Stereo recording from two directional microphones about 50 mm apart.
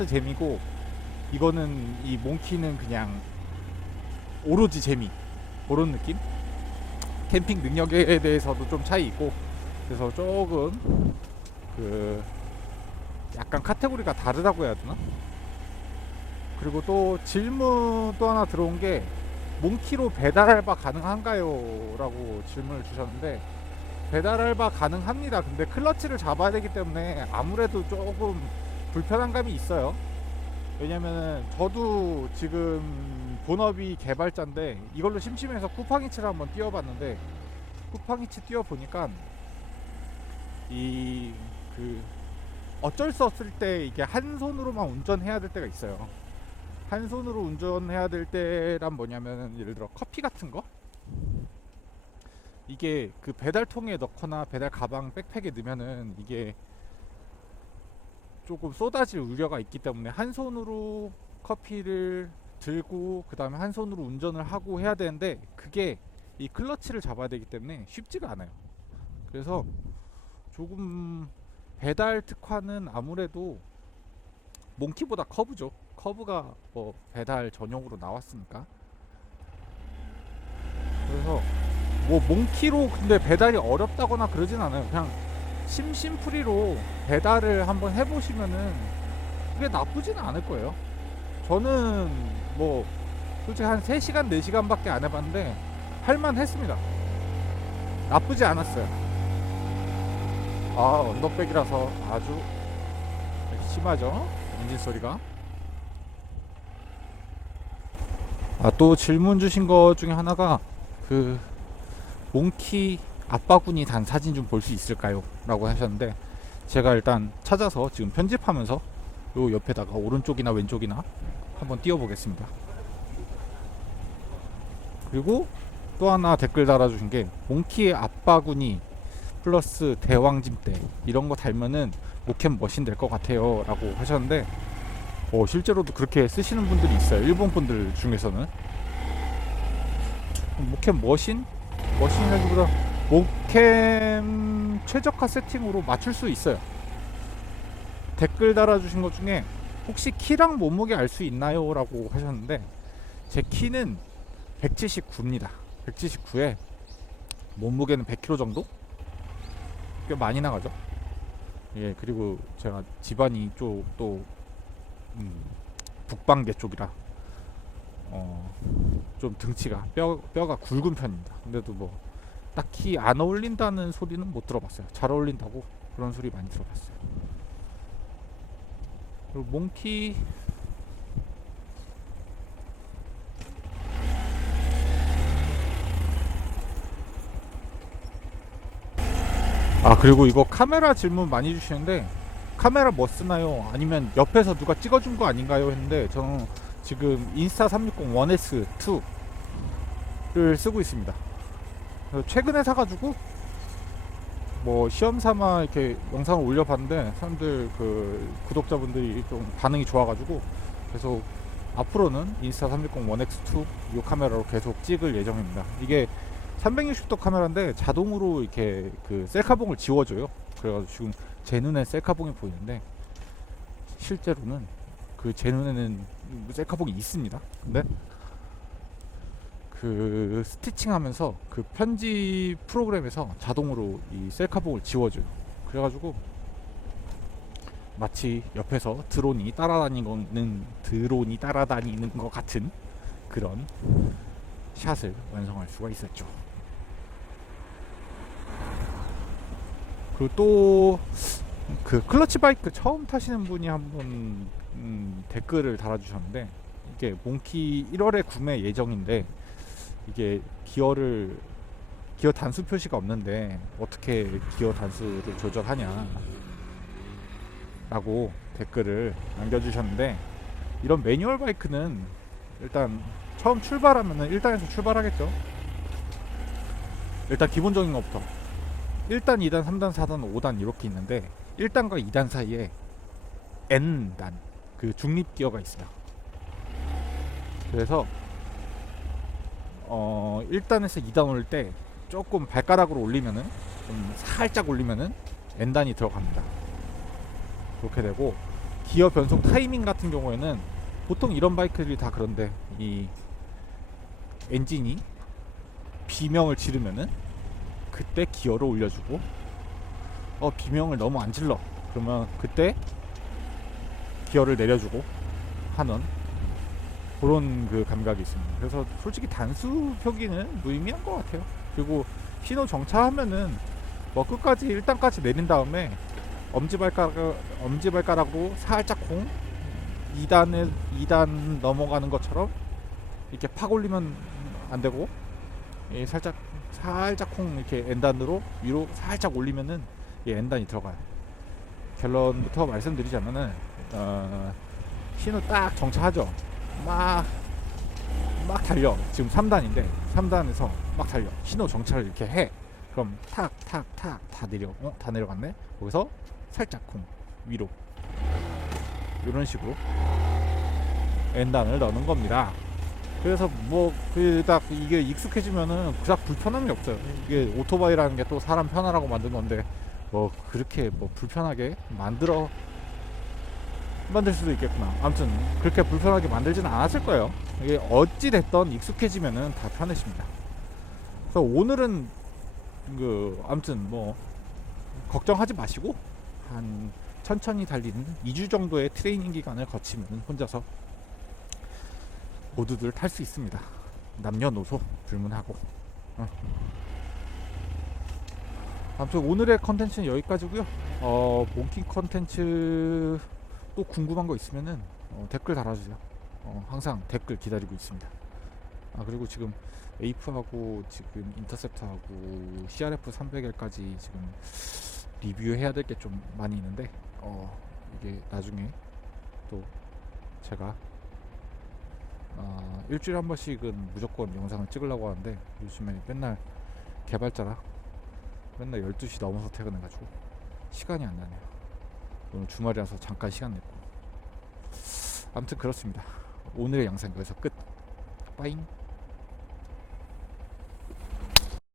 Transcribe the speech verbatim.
재미고, 이거는 이 몽키는 그냥 오로지 재미, 그런 느낌? 캠핑 능력에 대해서도 좀 차이 있고, 그래서 조금 그 약간 카테고리가 다르다고 해야 되나? 그리고 또 질문 또 하나 들어온 게 몽키로 배달 알바 가능한가요? 라고 질문을 주셨는데, 배달 알바 가능합니다. 근데 클러치를 잡아야 되기 때문에 아무래도 조금 불편한 감이 있어요. 왜냐면은 저도 지금 본업이 개발자인데 이걸로 심심해서 쿠팡이츠를 한번 띄워봤는데, 쿠팡이츠 띄워보니까 이 그 어쩔 수 없을 때 이게 한 손으로만 운전해야 될 때가 있어요. 한 손으로 운전해야 될 때란 뭐냐면은, 예를 들어 커피 같은 거, 이게 그 배달통에 넣거나 배달 가방 백팩에 넣으면은 이게 조금 쏟아질 우려가 있기 때문에 한 손으로 커피를 들고 그 다음에 한 손으로 운전을 하고 해야 되는데, 그게 이 클러치를 잡아야 되기 때문에 쉽지가 않아요. 그래서 조금 배달 특화는 아무래도 몽키보다 커브죠. 커브가 뭐 배달 전용으로 나왔으니까. 그래서 뭐 몽키로 근데 배달이 어렵다거나 그러진 않아요. 그냥 심심풀이로 배달을 한번 해보시면은 그게 나쁘지는 않을 거예요. 저는 뭐 솔직히 한 세 시간 네 시간 밖에 안 해봤는데 할만 했습니다. 나쁘지 않았어요. 아, 언더백이라서 아주 심하죠, 엔진 소리가. 아, 또 질문 주신 것 중에 하나가 그 몽키 아빠군이 단 사진 좀 볼 수 있을까요? 라고 하셨는데, 제가 일단 찾아서 지금 편집하면서 요 옆에다가 오른쪽이나 왼쪽이나 한번 띄워 보겠습니다. 그리고 또 하나 댓글 달아주신 게, 몽키의 아빠군이 플러스 대왕짐대 이런 거 달면은 모캠 머신 될 것 같아요 라고 하셨는데, 어, 실제로도 그렇게 쓰시는 분들이 있어요. 일본 분들 중에서는. 모캠 머신? 머신이라기보다 모캠 최적화 세팅으로 맞출 수 있어요. 댓글 달아주신 것 중에 혹시 키랑 몸무게 알 수 있나요? 라고 하셨는데, 제 키는 백칠십구입니다. 백칠십구에 몸무게는 백 킬로그램 정도? 꽤 많이 나가죠. 예, 그리고 제가 집안이 좀 또 음, 북방계 쪽이라 어, 좀 등치가 뼈, 뼈가 굵은 편입니다. 근데도 뭐 딱히 안 어울린다는 소리는 못 들어봤어요. 잘 어울린다고 그런 소리 많이 들어봤어요. 그리고 몽키 아, 그리고 이거 카메라 질문 많이 주시는데, 카메라 뭐 쓰나요? 아니면 옆에서 누가 찍어준 거 아닌가요? 했는데, 저는 지금 인스타 삼백육십 원 에스 투를 쓰고 있습니다. 최근에 사가지고 뭐 시험 삼아 이렇게 영상을 올려봤는데, 사람들 그 구독자분들이 좀 반응이 좋아가지고 계속 앞으로는 인스타 삼백육십 원 엑스 투 이 카메라로 계속 찍을 예정입니다. 이게 삼백육십 도 카메라인데 자동으로 이렇게 그 셀카봉을 지워줘요. 그래가지고 지금 제 눈에 셀카봉이 보이는데, 실제로는 그 제 눈에는 셀카봉이 있습니다. 근데 그 스티칭하면서 그 편집 프로그램에서 자동으로 이 셀카봉을 지워줘요. 그래가지고 마치 옆에서 드론이 따라다니는 드론이 따라다니는 것 같은 그런 샷을 완성할 수가 있었죠. 그리고 또 그 클러치 바이크 처음 타시는 분이 한번 음, 댓글을 달아주셨는데, 이게 몽키 일월에 구매 예정인데 이게 기어를 기어 단수 표시가 없는데 어떻게 기어 단수를 조절하냐 라고 댓글을 남겨주셨는데, 이런 매뉴얼 바이크는 일단 처음 출발하면은 일 단에서 출발하겠죠. 일단 기본적인 것부터 일 단, 이 단, 삼 단, 사 단, 오 단 이렇게 있는데, 일 단과 이 단 사이에 N단 그 중립 기어가 있어요. 그래서 어 일 단에서 이 단 올 때 조금 발가락으로 올리면은, 좀 살짝 올리면은 N단이 들어갑니다. 그렇게 되고, 기어 변속 타이밍 같은 경우에는 보통 이런 바이크들이 다 그런데, 이 엔진이 비명을 지르면은 그때 기어를 올려주고, 어 비명을 너무 안 질러 그러면 그때 기어를 내려주고 하는 그런 그 감각이 있습니다. 그래서 솔직히 단수 표기는 무의미한 것 같아요. 그리고 신호 정차하면은 뭐 끝까지 일 단까지 내린 다음에 엄지발가락, 엄지발가락으로 살짝 콩 이 단에 이 단 넘어가는 것처럼 이렇게 팍 올리면 안 되고, 예, 살짝 살짝 콩 이렇게 N단으로 위로 살짝 올리면은 예, N단이 들어가요. 결론부터 말씀드리자면은 어, 신호 딱 정차하죠. 막, 막 달려. 지금 삼 단인데 삼 단에서 막 달려. 신호 정차를 이렇게 해. 그럼 탁 탁 탁 다 내려. 어? 다 내려갔네. 거기서 살짝 콩 위로, 이런 식으로 N단을 넣는 겁니다. 그래서 뭐 그 딱 이게 익숙해지면은 그닥 불편함이 없어요. 이게 오토바이라는 게 또 사람 편하라고 만든 건데 뭐 그렇게 뭐 불편하게 만들어 만들 수도 있겠구나. 아무튼 그렇게 불편하게 만들지는 않았을 거예요. 이게 어찌 됐던 익숙해지면은 다 편해집니다. 그래서 오늘은 그 아무튼 뭐 걱정하지 마시고 한 천천히 달리는 이 주 정도의 트레이닝 기간을 거치면 혼자서 모두들 탈 수 있습니다. 남녀노소 불문하고. 어. 아무튼 오늘의 컨텐츠는 여기까지고요. 어, 몽키 컨텐츠 또 궁금한 거 있으면은 어, 댓글 달아주세요. 어, 항상 댓글 기다리고 있습니다. 아, 그리고 지금 에이프하고 지금 인터셉터하고 씨알에프 삼백 엘까지 지금 리뷰해야 될 게 좀 많이 있는데, 어, 이게 나중에 또 제가 어, 일주일에 한 번씩은 무조건 영상을 찍으려고 하는데, 요즘에 맨날 개발자라 맨날 열두 시 넘어서 퇴근해가지고 시간이 안 나네요. 오늘 주말이라서 잠깐 시간 냈고. 아무튼 그렇습니다. 오늘의 영상 여기서 끝. 빠잉.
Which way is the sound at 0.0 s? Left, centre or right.
Left.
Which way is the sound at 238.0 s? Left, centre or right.
Left.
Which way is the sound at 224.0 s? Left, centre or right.
Left.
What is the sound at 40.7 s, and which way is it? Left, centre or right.
Speech, left.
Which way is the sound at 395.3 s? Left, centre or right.
Left.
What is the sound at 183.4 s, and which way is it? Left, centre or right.
Vehicle, centre.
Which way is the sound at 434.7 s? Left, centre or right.
Left.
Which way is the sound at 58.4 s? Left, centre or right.
Left.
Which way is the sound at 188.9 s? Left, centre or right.
Centre.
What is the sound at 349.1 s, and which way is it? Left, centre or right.
Speech, left.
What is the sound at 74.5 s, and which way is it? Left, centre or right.
Speech, left.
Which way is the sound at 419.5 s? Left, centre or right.
Centre.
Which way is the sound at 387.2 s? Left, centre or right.
Left.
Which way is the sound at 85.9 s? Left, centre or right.
Left.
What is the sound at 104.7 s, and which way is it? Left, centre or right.
Speech, left.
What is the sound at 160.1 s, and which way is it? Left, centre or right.
Speech, left.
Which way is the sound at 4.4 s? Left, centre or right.
Left.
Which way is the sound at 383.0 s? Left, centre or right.
Left.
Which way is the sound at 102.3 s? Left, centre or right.
Centre.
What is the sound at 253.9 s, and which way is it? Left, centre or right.
Speech, left.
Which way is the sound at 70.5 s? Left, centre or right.
Left.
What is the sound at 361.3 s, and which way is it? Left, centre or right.
Speech, left.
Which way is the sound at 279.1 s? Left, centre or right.
Left.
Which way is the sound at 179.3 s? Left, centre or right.
Left.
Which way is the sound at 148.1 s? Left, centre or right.
Left.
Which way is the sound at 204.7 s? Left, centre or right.
Left.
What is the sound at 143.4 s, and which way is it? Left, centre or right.
Speech, left.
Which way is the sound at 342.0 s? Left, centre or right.
Left.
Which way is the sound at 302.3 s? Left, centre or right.
Left.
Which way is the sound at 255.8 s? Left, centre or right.
Left.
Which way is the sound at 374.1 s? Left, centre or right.
Left.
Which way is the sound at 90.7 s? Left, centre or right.
Centre.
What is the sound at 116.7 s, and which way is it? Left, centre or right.
Speech, left.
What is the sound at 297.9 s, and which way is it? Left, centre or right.
Speech, left.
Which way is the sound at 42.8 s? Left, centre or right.
Left.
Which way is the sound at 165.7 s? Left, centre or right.
Left.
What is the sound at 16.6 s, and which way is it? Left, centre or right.
Speech, left.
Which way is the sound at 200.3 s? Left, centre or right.
Left.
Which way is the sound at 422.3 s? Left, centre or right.
Left.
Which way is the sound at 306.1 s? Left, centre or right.
Left.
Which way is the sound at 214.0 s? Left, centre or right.
Left.